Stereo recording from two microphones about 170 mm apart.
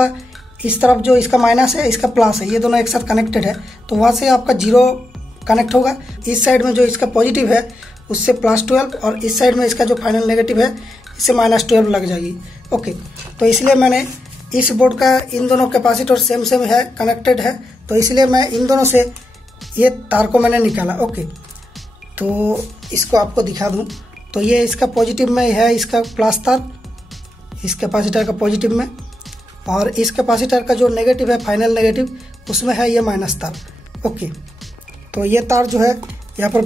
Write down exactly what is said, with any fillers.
इस तरफ जो इसका माइनस है इसका प्लस है, ये दोनों एक साथ कनेक्टेड है, तो वहाँ से आपका जीरो कनेक्ट होगा। इस साइड में जो इसका पॉजिटिव है उससे प्लस ट्वेल्व और इस साइड में इसका जो फाइनल नेगेटिव है इससे माइनस ट्वेल्व लग जाएगी। ओके, तो इसलिए मैंने इस बोर्ड का इन दोनों कैपेसिटर सेम सेम है, कनेक्टेड है, तो इसलिए मैं इन दोनों से ये तार को मैंने निकाला। ओके, तो इसको आपको दिखा दूं, तो ये इसका पॉजिटिव में है इसका प्लस तार, इस कैपेसिटर का पॉजिटिव में, और इस कैपेसिटर का जो नेगेटिव है फाइनल नेगेटिव उसमें है ये माइनस तार। ओके, तो ये तार जो है यहाँ पर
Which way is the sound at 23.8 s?
Centre (ahead or behind).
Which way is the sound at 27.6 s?
5° right (ahead or behind).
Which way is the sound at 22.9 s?
20° right (ahead or behind).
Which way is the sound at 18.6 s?
15° right (ahead or behind).